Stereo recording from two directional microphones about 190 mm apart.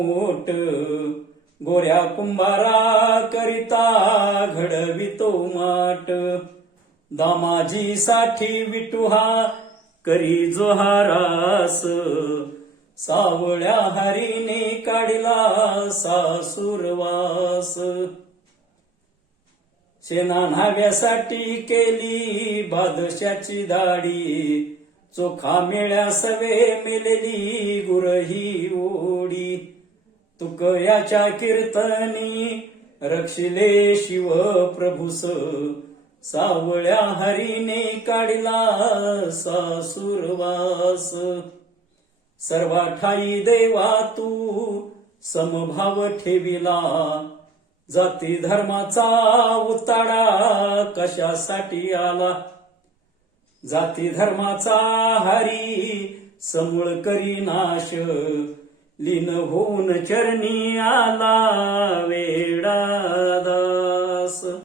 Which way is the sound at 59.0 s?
15° left (ahead or behind).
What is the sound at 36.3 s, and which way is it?
Speech, 20° left (ahead or behind).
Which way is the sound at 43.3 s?
15° left (ahead or behind).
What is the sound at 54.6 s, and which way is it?
Music, 15° left (ahead or behind).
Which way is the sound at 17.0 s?
20° left (ahead or behind).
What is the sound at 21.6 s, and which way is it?
Speech, 20° left (ahead or behind).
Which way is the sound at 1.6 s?
20° left (ahead or behind).